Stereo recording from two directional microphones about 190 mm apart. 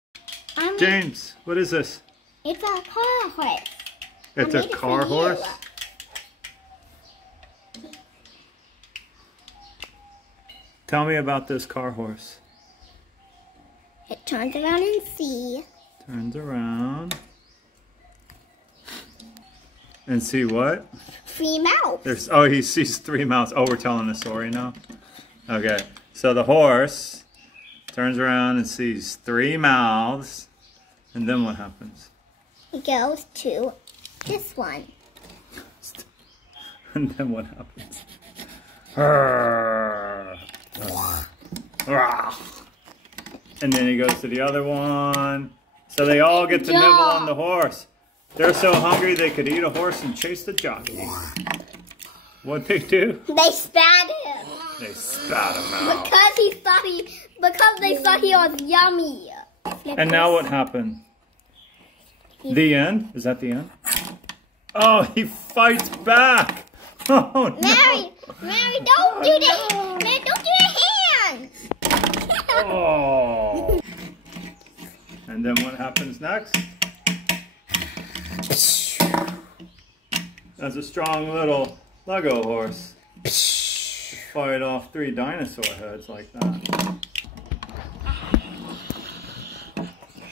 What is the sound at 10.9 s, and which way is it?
Speech, 10° right (ahead or behind).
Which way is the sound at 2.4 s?
35° left (ahead or behind).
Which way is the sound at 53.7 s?
30° left (ahead or behind).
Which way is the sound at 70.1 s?
30° left (ahead or behind).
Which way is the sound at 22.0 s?
Centre (ahead or behind).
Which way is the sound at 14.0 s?
45° left (ahead or behind).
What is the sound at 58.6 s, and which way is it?
Child singing, 40° left (ahead or behind).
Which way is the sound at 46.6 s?
25° left (ahead or behind).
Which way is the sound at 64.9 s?
5° right (ahead or behind).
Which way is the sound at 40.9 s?
35° left (ahead or behind).